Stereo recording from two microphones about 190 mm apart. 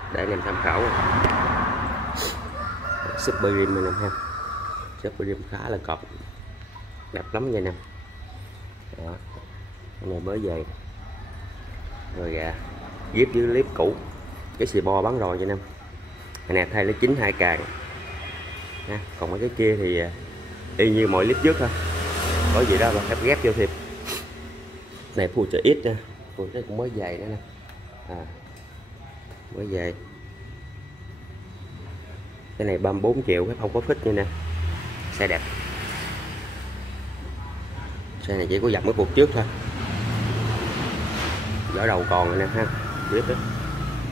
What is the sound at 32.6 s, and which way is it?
Speech, 10° right (ahead or behind).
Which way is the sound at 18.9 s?
15° right (ahead or behind).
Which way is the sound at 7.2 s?
15° right (ahead or behind).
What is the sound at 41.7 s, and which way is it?
Speech, 15° right (ahead or behind).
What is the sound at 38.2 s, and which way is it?
Speech, 25° right (ahead or behind).